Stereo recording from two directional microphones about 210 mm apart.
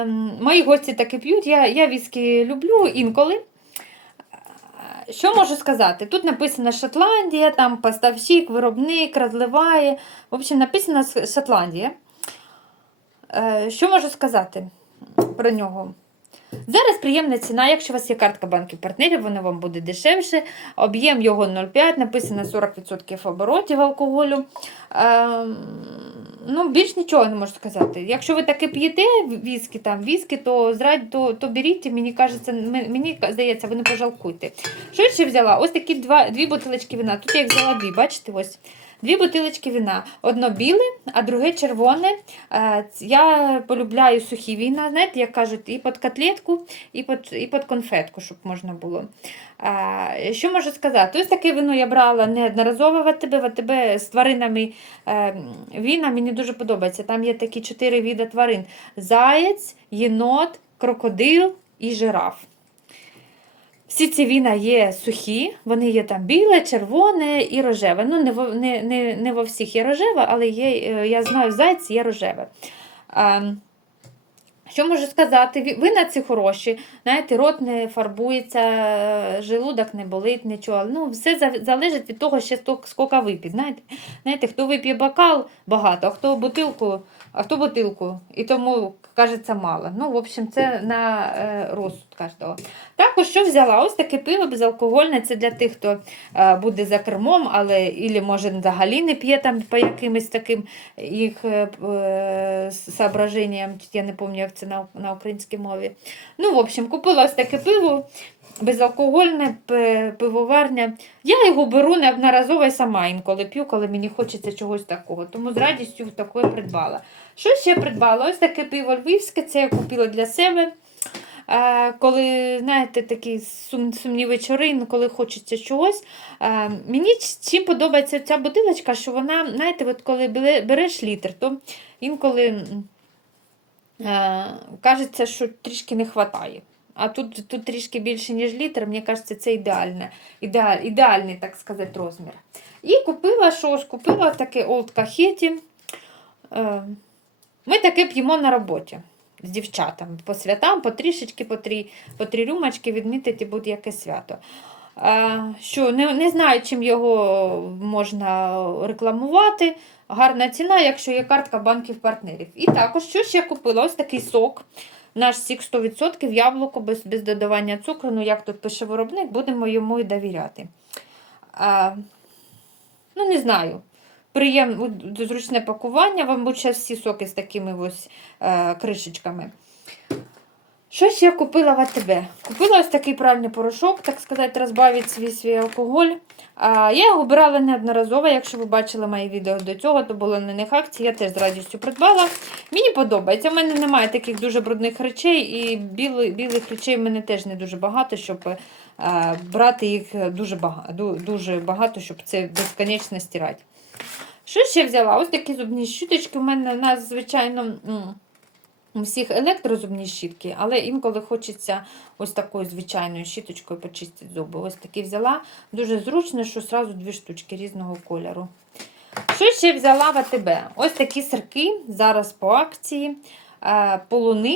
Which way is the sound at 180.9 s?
40° right (ahead or behind).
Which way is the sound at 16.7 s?
30° right (ahead or behind).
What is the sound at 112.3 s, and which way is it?
Speech, 40° right (ahead or behind).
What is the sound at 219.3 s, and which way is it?
Speech, 30° right (ahead or behind).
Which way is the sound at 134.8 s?
35° right (ahead or behind).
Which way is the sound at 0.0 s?
30° right (ahead or behind).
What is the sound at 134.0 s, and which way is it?
Speech, 35° right (ahead or behind).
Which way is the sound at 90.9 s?
25° right (ahead or behind).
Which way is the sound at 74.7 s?
35° right (ahead or behind).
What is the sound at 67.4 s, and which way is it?
A woman's voice, 25° right (ahead or behind).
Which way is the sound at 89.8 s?
25° right (ahead or behind).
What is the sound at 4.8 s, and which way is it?
Speech, 30° right (ahead or behind).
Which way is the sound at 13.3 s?
30° right (ahead or behind).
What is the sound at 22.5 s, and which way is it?
Speech, 25° right (ahead or behind).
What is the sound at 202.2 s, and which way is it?
Speech, 35° right (ahead or behind).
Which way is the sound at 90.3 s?
Centre (ahead or behind).